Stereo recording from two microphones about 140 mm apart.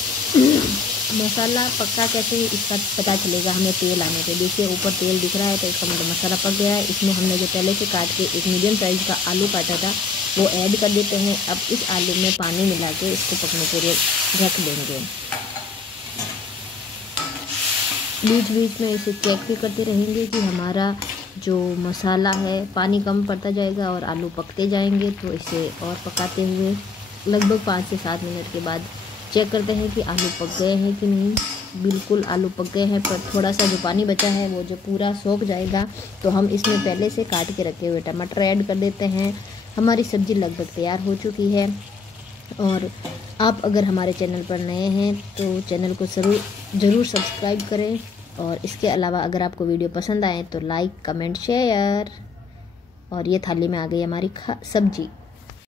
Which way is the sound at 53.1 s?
30° left (ahead or behind).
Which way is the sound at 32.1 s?
30° left (ahead or behind).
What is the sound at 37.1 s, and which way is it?
A woman's voice, 30° left (ahead or behind).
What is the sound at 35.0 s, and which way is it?
Speech, 30° left (ahead or behind).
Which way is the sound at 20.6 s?
30° left (ahead or behind).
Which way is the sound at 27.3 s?
30° left (ahead or behind).